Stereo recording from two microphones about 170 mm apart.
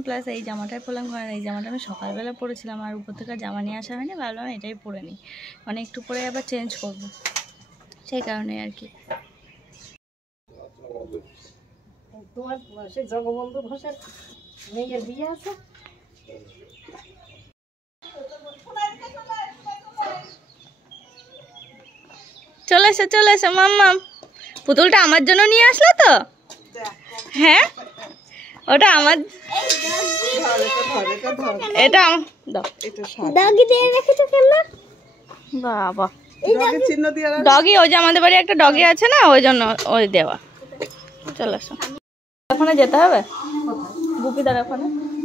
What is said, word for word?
Plus এই জামাটাই পরলাম, কারণ এই জামাটা আমি সকালবেলা পরেছিলাম আর উপর থেকে জামা নিয়ে আসা হয়নি, ভাবলাম এটাই পরে নিই, মানে একটু পরে আবার চেঞ্জ করব, সেই কারণে আর কি। তোমার সেই জগবন্ধু ঘোষের মেয়ের বিয়ে আছে, চলে এসো চলে এসো মাম্মাম। পুতুলটা আমার জন্য নিয়ে আসলো তো? হ্যাঁ, ওটা আমার, এটা ডগি দিয়ে রেখেছো কেন? বাবা ডগি, ওই যে আমাদের বাড়ি একটা ডগি আছে না, ওই জন্য ওই দেওয়া। চলে এসো, ওখানে যেতে হবে গুপিদার ওখানে।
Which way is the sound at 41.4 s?
5° left (ahead or behind).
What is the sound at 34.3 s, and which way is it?
A woman's voice, 15° left (ahead or behind).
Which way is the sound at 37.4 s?
15° left (ahead or behind).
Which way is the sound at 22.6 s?
5° left (ahead or behind).